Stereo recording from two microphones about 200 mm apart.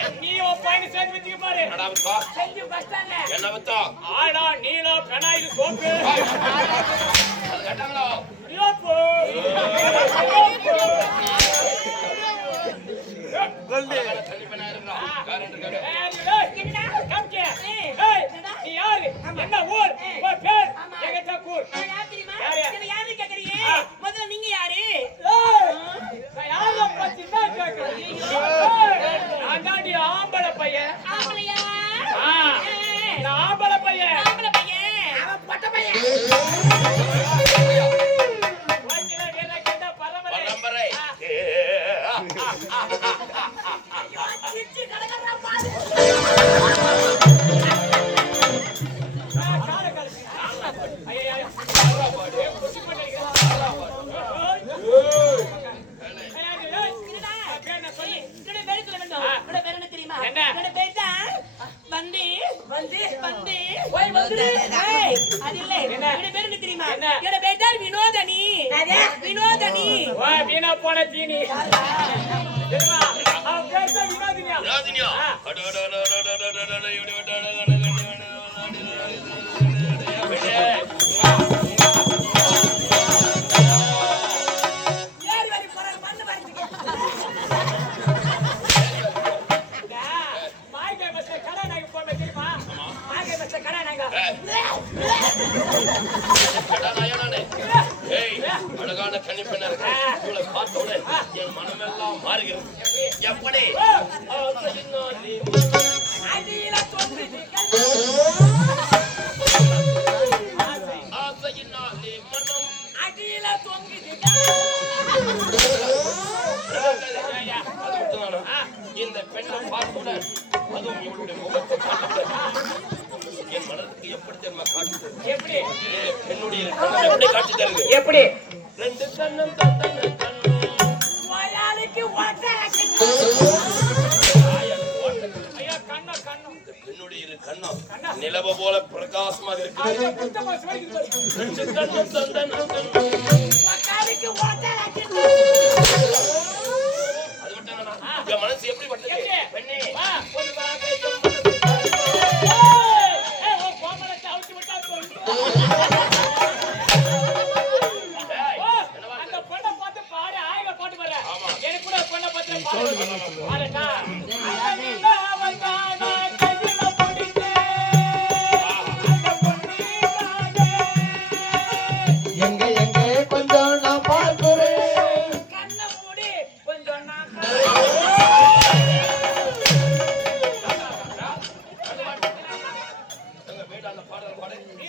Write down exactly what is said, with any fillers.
நீ உன் பையனை சேர்த்து வச்சுக்க பாரு. செஞ்சு பஸ்டாங்க என்ன பத்தா ஆடா நீலா பெனாயில் சோப்பு அது கேட்டாங்களோ யோப்பு கோல்டி தண்ணி பண்ணாருங்க கரண்ட் கரண்ட் ஏய் கம்கே ஏய் நீ யாரு என்ன ஊர் உன் பேர் எங்கடா கூர் யார் தெரியுமா நீ யாரு கேக்குறீங்க முதல்ல நீங்க யாரு நான் யாரோ பத்தி தான் கேக்குறேன் நான் தாண்டி ஆம்பள பையன் ஆம்பளையா ஆ நான் ஆம்பள பையன் ஆம்பள பையன் அவன் பொட்ட பையன் வாங்கினா கேட்டா கேட்டா பரம்பரை பரம்பரை ஐயோ கிச்சி கடகறா பாரு ஆ கார கலசி ஐயா ஐயா பாடு குச்சி பண்ணிக்கிறா வந்து வந்து வந்து ஓய் வந்து ஏய் அது இல்ல என்னோட பேர் என்ன தெரியுமா என்னோட பேர் வினோதனி அதே வினோதனி ஓய் வீணா போன தீனி தெரியுமா அவ பேர் தான் வினோதனியா வினோதனியா அட அட அட அட அட அட இடி அட அட யார் வரி போற மண்ணு வரிக்கு அழகான கணிப்பெண்ணா இருக்கு இவளை பார்த்தோட என் மனமெல்லாம் மாறுகிறது எப்படி ஆசையினாலே மனம் அடியில தொங்குது இந்த பெண்ணை பார்த்தவுடன் அதுவும் இவளுடைய முகத்தை பார்த்தவுடன் என் மனதுக்கு எப்படி தெரியுமா காட்டுது எப்படி என்னுடைய எப்படி காட்சி தருது எப்படி ரெண்டு கண்ணம் தந்தன கண்ணு வாயாலிக்கு வாட்டை ஐயா கண்ணா கண்ணம் என்னுடைய இரு கண்ணம் நிலவு போல பிரகாசமாக இருக்கு ரெண்டு கண்ணம் தந்தன கண்ணு வாயாலிக்கு வாட்டை அது மட்டும் என் மனசு எப்படி பட்டது பெண்ணே ஒரு வார்த்தை அந்த பொண்ணை பார்த்து பாரு ஆயிரம் பாட்டு பாரு எனக்கு கூட பொண்ணை பார்த்து பாருடா எங்க எங்க கொஞ்சம் நான் பார்க்கிறேன் கண்ணை மூடி கொஞ்சம் நான்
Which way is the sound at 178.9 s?
5° left (ahead or behind).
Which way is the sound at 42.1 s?
5° left (ahead or behind).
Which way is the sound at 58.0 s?
10° right (ahead or behind).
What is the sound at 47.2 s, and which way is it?
Music, centre (ahead or behind).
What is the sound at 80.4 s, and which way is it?
Sheep, 5° left (ahead or behind).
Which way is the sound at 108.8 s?
Centre (ahead or behind).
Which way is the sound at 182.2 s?
Centre (ahead or behind).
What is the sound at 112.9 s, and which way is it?
Music, 10° left (ahead or behind).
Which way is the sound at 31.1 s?
5° left (ahead or behind).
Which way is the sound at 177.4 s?
10° left (ahead or behind).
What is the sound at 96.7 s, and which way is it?
Speech, 5° right (ahead or behind).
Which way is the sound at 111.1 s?
Centre (ahead or behind).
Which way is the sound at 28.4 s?
25° left (ahead or behind).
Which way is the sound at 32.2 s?
20° left (ahead or behind).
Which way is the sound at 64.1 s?
40° right (ahead or behind).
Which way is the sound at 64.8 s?
10° right (ahead or behind).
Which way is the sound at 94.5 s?
10° left (ahead or behind).